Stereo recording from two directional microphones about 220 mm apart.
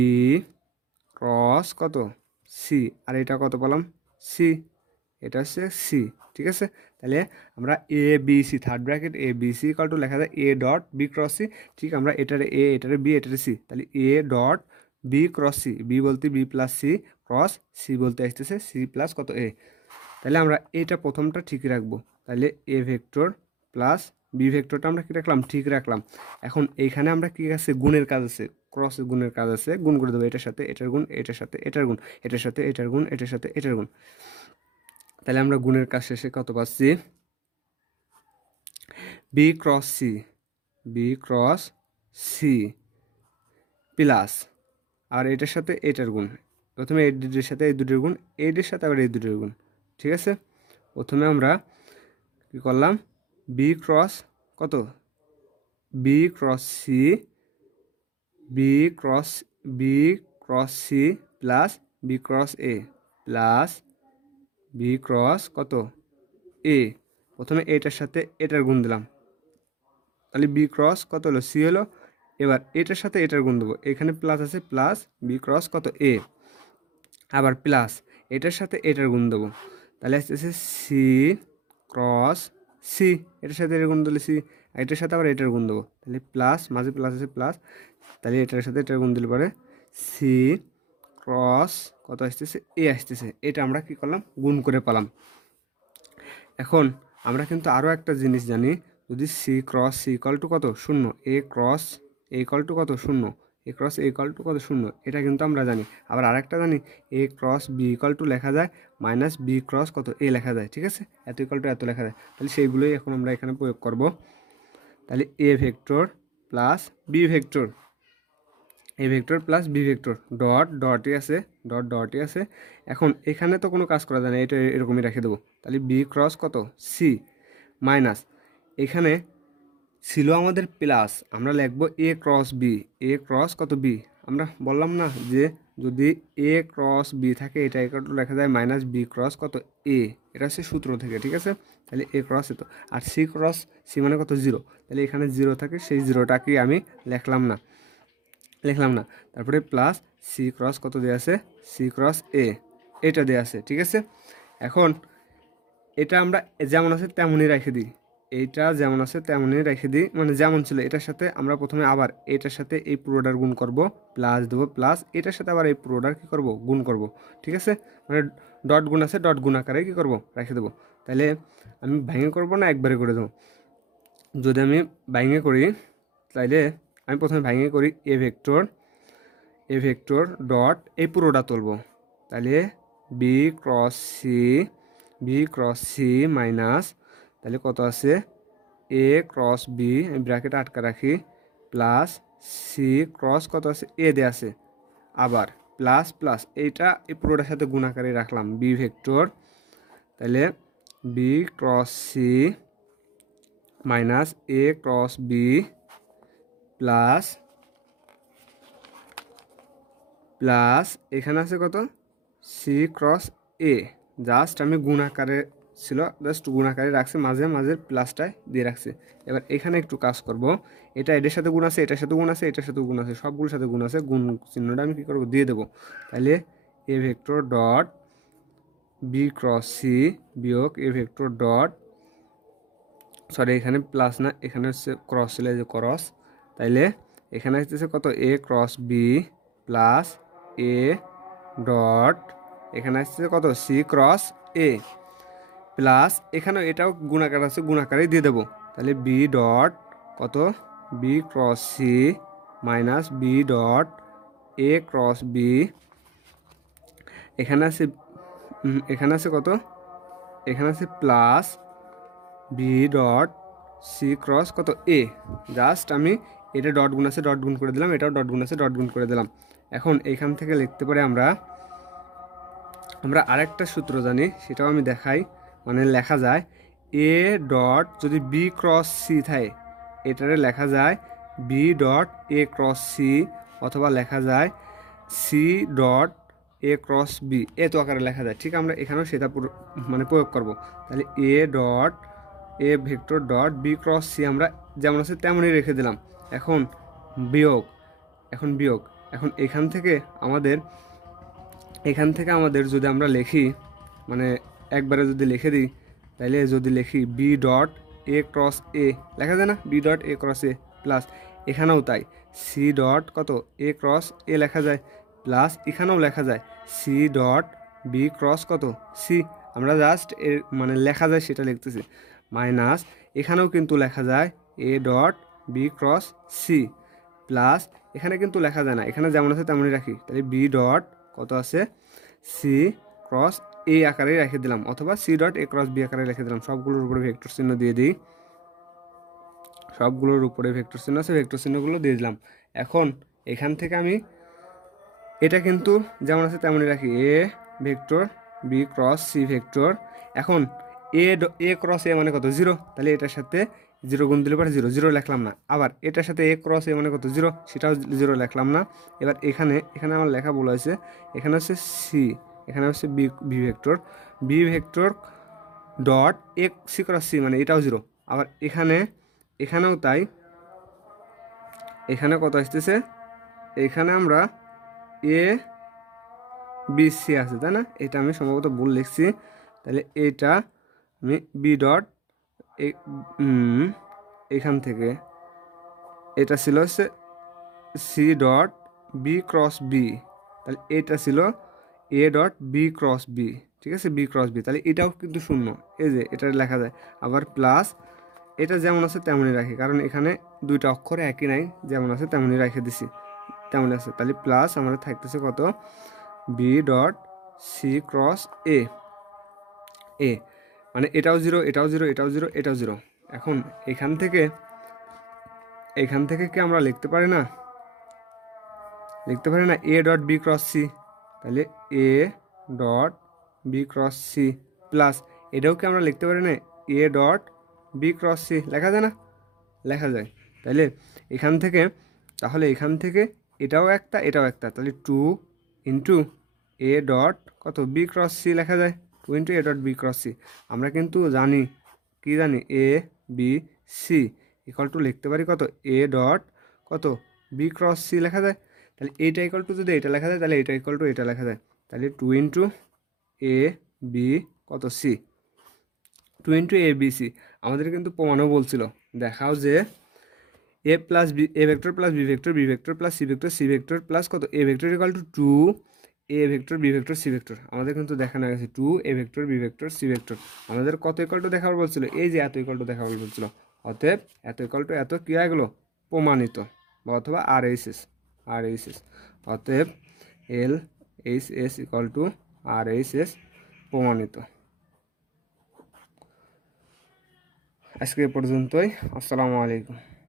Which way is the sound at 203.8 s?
55° right (ahead or behind).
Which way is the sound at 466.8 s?
50° right (ahead or behind).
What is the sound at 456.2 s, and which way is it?
A man's voice, 55° right (ahead or behind).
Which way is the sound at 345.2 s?
55° right (ahead or behind).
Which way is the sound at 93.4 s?
50° right (ahead or behind).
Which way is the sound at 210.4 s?
55° right (ahead or behind).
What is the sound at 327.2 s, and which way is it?
Speech, 55° right (ahead or behind).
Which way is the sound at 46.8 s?
55° right (ahead or behind).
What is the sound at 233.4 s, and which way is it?
Speech, 55° right (ahead or behind).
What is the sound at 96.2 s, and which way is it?
Speech, 55° right (ahead or behind).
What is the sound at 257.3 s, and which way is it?
Speech, 55° right (ahead or behind).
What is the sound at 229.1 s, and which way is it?
Speech, 55° right (ahead or behind).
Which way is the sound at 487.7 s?
40° right (ahead or behind).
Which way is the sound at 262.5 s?
55° right (ahead or behind).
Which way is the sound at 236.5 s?
55° right (ahead or behind).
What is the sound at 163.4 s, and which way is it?
Speech, 50° right (ahead or behind).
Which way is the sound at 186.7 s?
55° right (ahead or behind).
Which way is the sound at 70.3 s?
55° right (ahead or behind).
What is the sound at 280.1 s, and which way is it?
Speech, 55° right (ahead or behind).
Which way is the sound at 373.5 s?
55° right (ahead or behind).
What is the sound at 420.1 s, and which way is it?
Speech, 55° right (ahead or behind).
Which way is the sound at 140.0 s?
50° right (ahead or behind).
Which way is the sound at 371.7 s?
55° right (ahead or behind).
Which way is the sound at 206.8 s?
55° right (ahead or behind).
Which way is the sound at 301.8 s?
50° right (ahead or behind).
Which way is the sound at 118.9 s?
55° right (ahead or behind).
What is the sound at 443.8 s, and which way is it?
A man's voice, 55° right (ahead or behind).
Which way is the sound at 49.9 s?
55° right (ahead or behind).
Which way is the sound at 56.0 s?
55° right (ahead or behind).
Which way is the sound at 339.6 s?
55° right (ahead or behind).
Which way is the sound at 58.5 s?
55° right (ahead or behind).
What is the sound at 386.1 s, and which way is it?
Speech, 55° right (ahead or behind).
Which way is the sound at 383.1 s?
55° right (ahead or behind).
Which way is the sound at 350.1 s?
50° right (ahead or behind).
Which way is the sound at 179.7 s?
55° right (ahead or behind).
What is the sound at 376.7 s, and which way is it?
Speech, 55° right (ahead or behind).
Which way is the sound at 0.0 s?
55° right (ahead or behind).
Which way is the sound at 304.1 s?
50° right (ahead or behind).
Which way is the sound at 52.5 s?
55° right (ahead or behind).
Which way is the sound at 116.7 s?
55° right (ahead or behind).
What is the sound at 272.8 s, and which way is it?
Speech, 50° right (ahead or behind).